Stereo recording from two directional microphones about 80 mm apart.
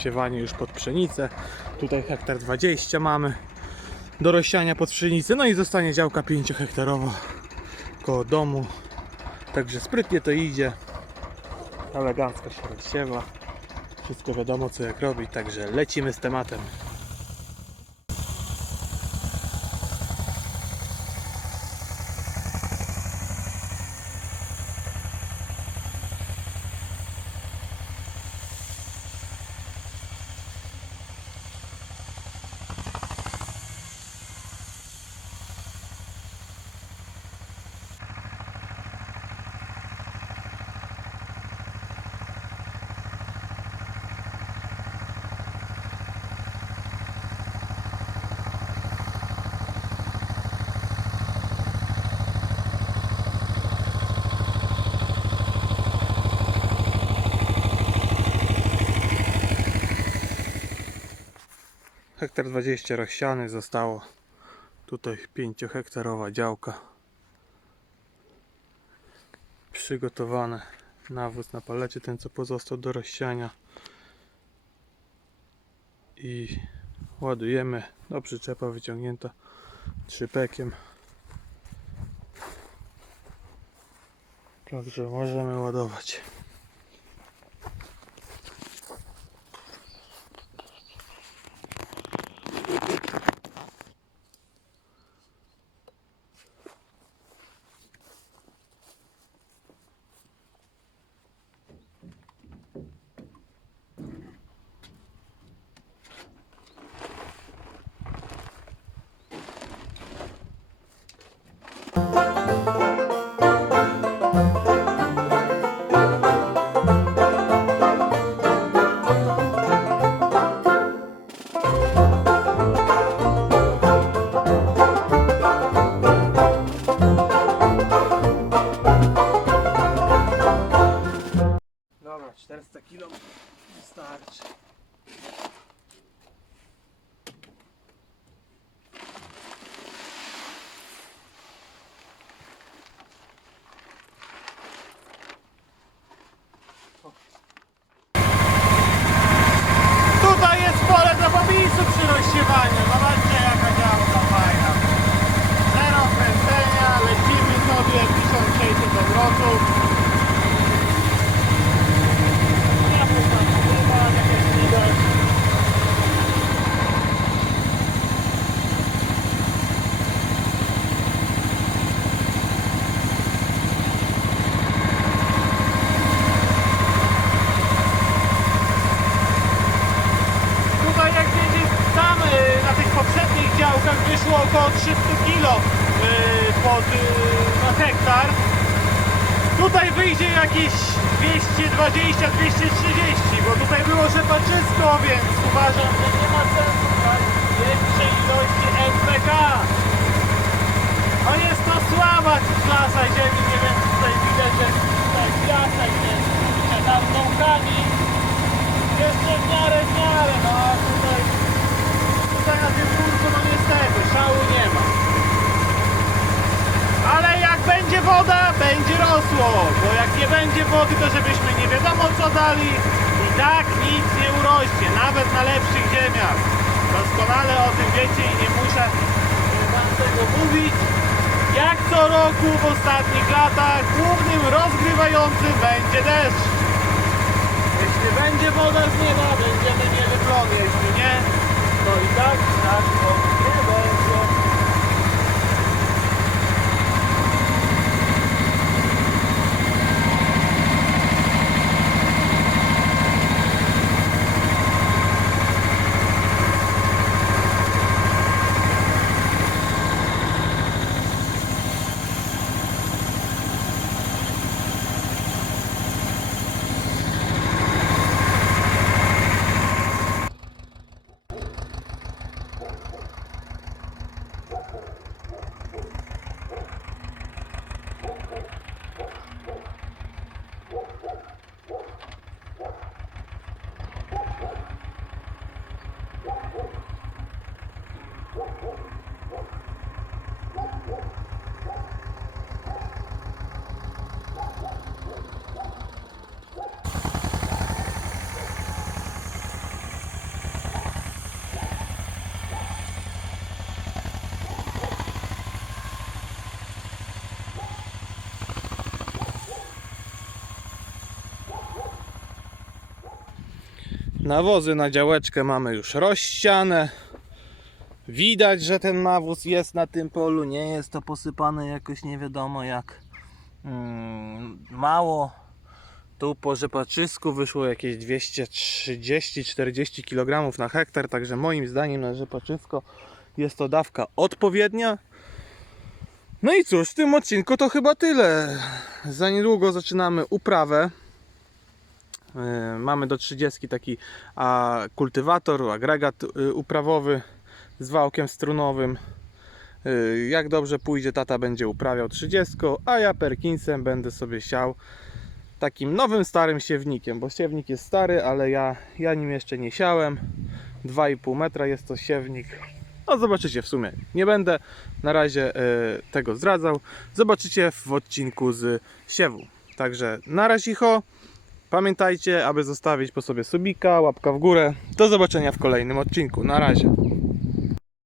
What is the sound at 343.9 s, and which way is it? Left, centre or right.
Speech, centre.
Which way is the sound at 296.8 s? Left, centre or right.
Right.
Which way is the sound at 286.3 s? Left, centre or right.
Centre.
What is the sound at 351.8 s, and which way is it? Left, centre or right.
Speech, left.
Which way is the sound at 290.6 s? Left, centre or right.
Right.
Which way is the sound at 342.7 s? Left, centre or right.
Left.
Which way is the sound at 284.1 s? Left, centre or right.
Centre.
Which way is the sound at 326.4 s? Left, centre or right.
Centre.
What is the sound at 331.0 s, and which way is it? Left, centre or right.
Speech, right.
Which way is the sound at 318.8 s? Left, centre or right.
Right.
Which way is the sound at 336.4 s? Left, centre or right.
Centre.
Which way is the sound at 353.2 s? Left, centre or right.
Left.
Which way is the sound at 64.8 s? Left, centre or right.
Centre.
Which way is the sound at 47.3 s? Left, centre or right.
Right.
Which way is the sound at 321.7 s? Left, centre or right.
Right.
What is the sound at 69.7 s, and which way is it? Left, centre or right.
Speech, centre.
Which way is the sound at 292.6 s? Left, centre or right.
Right.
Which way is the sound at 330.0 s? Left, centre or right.
Centre.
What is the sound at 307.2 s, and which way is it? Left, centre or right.
Vehicle, centre.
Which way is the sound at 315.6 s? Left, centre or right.
Right.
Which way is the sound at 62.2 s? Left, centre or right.
Centre.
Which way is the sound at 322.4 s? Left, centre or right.
Right.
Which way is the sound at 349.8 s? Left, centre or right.
Centre.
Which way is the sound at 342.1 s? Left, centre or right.
Centre.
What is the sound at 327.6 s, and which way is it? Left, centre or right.
Speech, centre.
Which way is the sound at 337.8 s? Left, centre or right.
Centre.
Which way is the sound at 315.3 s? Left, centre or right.
Right.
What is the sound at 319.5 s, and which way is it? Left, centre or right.
Speech, centre.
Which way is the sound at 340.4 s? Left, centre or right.
Centre.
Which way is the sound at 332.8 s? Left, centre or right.
Centre.